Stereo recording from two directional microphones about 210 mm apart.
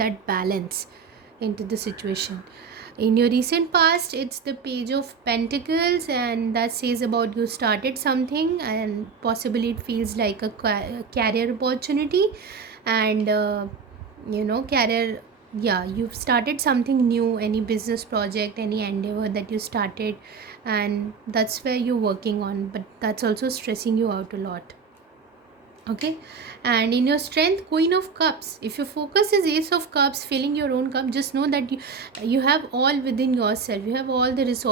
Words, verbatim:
that balance into the situation. In your recent past, it's the Page of Pentacles, and that says about you started something and possibly it feels like a career opportunity, and uh, you know career yeah you've started something new, any business project, any endeavor that you started, and that's where you're working on, but that's also stressing you out a lot. Okay, and in your strength, Queen of Cups. If your focus is Ace of Cups, filling your own cup, just know that you you have all within yourself. You have all the resources.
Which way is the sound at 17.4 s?
50° right (ahead or behind).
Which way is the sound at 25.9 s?
50° right (ahead or behind).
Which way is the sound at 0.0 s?
45° right (ahead or behind).